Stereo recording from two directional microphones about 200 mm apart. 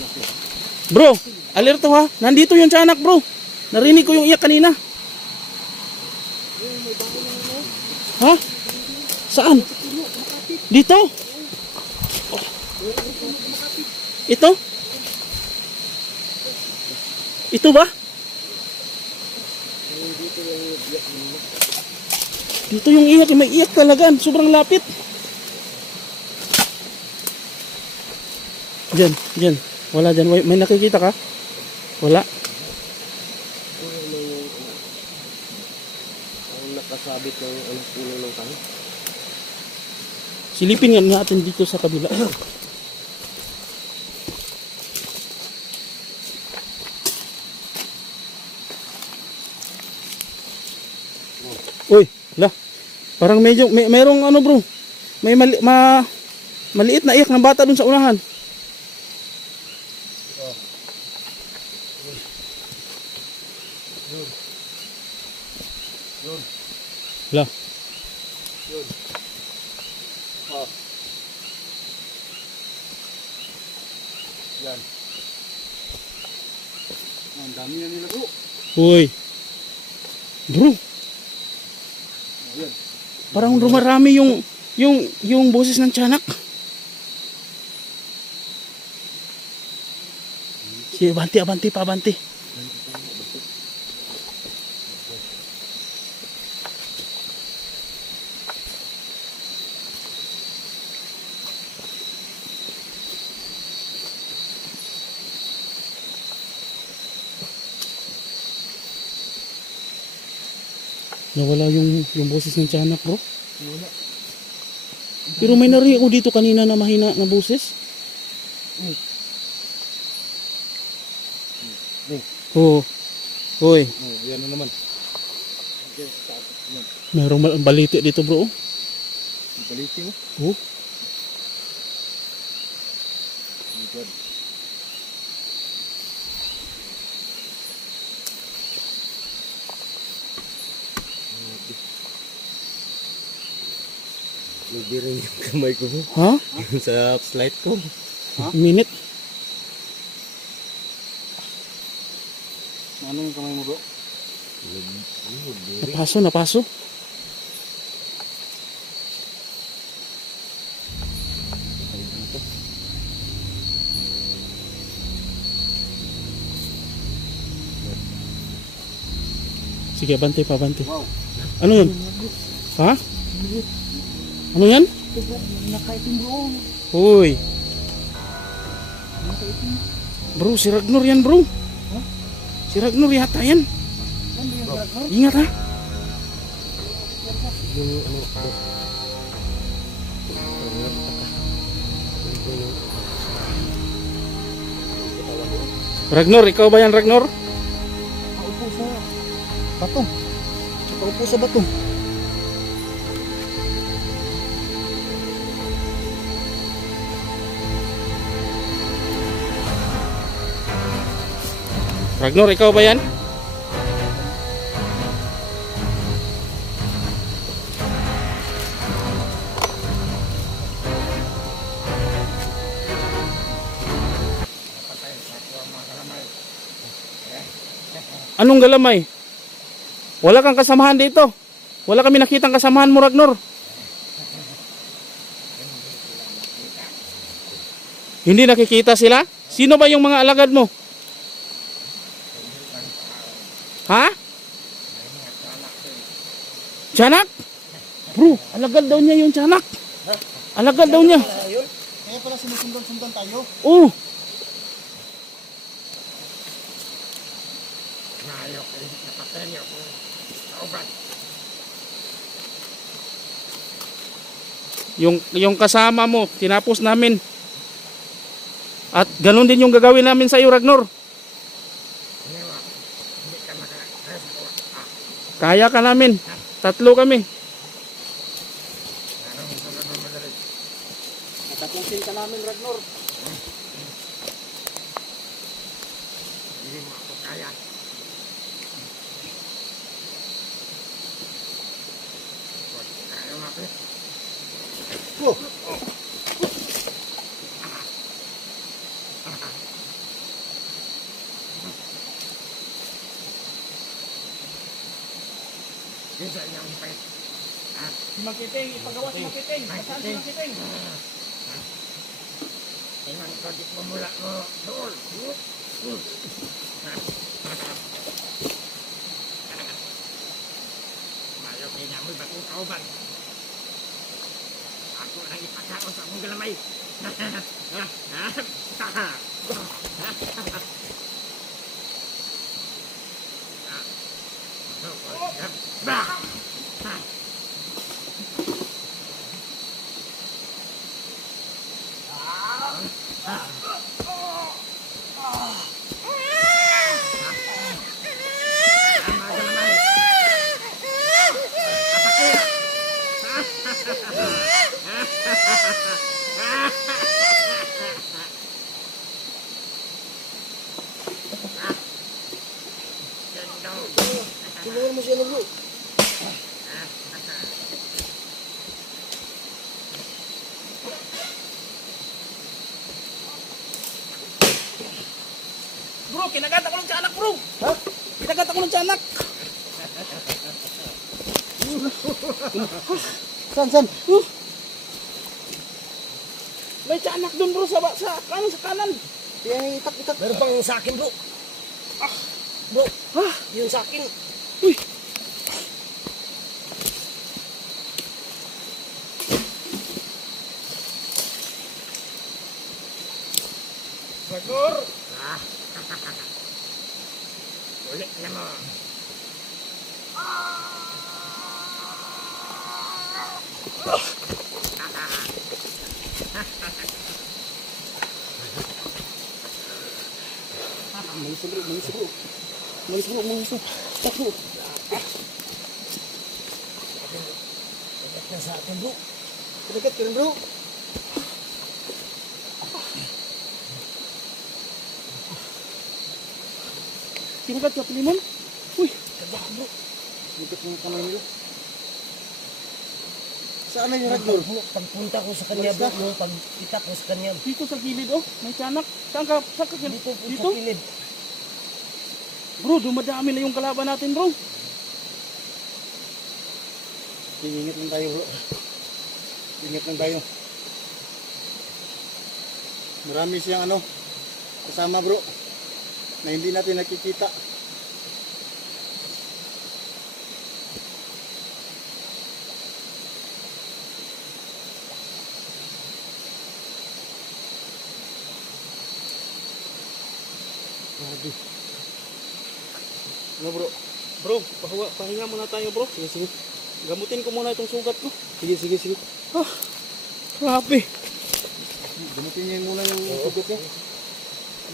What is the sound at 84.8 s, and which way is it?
Speech, 5° left (ahead or behind).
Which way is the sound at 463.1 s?
60° right (ahead or behind).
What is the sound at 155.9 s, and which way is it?
Speech, 25° left (ahead or behind).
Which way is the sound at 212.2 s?
Centre (ahead or behind).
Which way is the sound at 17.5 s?
5° right (ahead or behind).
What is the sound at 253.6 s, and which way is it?
Speech, 10° right (ahead or behind).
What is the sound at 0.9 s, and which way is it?
Speech, 5° left (ahead or behind).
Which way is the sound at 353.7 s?
40° right (ahead or behind).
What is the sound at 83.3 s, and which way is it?
Speech, 20° left (ahead or behind).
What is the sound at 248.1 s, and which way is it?
Speech, 10° right (ahead or behind).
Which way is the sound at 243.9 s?
10° left (ahead or behind).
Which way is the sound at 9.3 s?
25° left (ahead or behind).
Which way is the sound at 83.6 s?
10° left (ahead or behind).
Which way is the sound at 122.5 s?
20° left (ahead or behind).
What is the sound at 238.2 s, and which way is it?
Speech, 5° left (ahead or behind).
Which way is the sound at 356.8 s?
40° right (ahead or behind).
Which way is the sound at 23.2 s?
20° left (ahead or behind).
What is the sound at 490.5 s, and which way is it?
Speech, centre (ahead or behind).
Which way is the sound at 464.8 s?
55° right (ahead or behind).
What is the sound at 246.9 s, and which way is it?
Speech, 10° left (ahead or behind).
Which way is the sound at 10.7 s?
40° left (ahead or behind).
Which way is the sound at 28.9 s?
5° left (ahead or behind).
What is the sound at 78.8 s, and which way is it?
Speech, 35° left (ahead or behind).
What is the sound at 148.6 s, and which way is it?
Speech, 30° left (ahead or behind).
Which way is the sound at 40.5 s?
30° left (ahead or behind).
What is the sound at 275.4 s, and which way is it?
A man's voice, 10° left (ahead or behind).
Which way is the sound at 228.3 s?
10° left (ahead or behind).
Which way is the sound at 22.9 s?
35° left (ahead or behind).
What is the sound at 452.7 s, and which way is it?
Speech, 10° left (ahead or behind).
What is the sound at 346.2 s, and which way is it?
Baby cry, 40° right (ahead or behind).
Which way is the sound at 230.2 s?
10° left (ahead or behind).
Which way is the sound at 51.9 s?
15° left (ahead or behind).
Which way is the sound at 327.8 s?
10° right (ahead or behind).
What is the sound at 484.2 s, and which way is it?
Speech, centre (ahead or behind).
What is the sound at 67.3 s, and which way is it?
Insect, 35° left (ahead or behind).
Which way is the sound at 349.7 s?
40° right (ahead or behind).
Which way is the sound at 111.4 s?
45° left (ahead or behind).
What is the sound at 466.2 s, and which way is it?
Speech, 55° right (ahead or behind).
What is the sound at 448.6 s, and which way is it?
Speech, 5° left (ahead or behind).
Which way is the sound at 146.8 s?
60° right (ahead or behind).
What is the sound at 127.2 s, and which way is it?
Speech, 30° left (ahead or behind).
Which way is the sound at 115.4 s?
30° left (ahead or behind).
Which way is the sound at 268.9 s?
5° left (ahead or behind).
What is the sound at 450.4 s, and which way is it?
Speech, 5° left (ahead or behind).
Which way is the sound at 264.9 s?
Centre (ahead or behind).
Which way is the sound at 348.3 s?
40° right (ahead or behind).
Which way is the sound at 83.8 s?
5° right (ahead or behind).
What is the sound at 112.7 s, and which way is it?
Speech, 35° left (ahead or behind).